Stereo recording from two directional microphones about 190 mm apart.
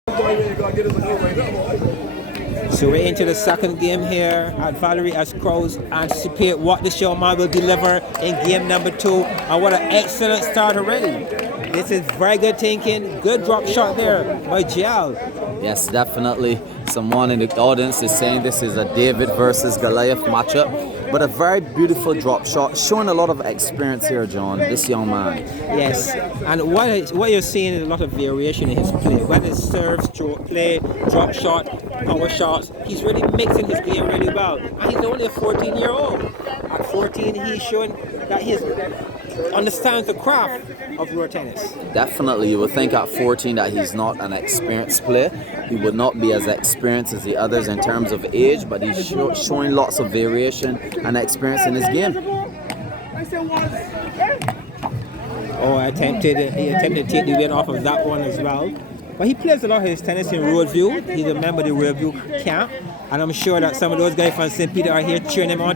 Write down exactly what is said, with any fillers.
So we're into the second game here at Valerie as crowds anticipate what the showman will deliver in game number two. And what an excellent start already. This is very good thinking. Good drop shot there by Gial. Yes, definitely. Someone in the audience is saying this is a David versus Goliath matchup. But a very beautiful drop shot, showing a lot of experience here, John, this young man. Yes, and what, is, what you're seeing is a lot of variation in his play. Whether it's serve, stroke play, drop shot, power shots, he's really mixing his game really well. And he's only a fourteen-year-old. At fourteen, he's showing that he understands the craft of road tennis. Definitely, you would think at fourteen that he's not an experienced player. He would not be as experienced as the others in terms of age, but he's show, showing lots of variation and experience in his game. Oh, I attempted, he attempted to take the win off of that one as well. But he plays a lot of his tennis in Roadview. He's a member of the Roadview camp. And I'm sure that some of those guys from Saint Peter are here cheering him on.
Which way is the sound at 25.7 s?
40° left (ahead or behind).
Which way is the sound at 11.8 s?
45° left (ahead or behind).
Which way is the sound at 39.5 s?
40° left (ahead or behind).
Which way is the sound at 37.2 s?
40° left (ahead or behind).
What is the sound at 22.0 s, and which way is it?
Speech, 25° right (ahead or behind).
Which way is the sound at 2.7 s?
35° left (ahead or behind).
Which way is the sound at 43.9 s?
25° right (ahead or behind).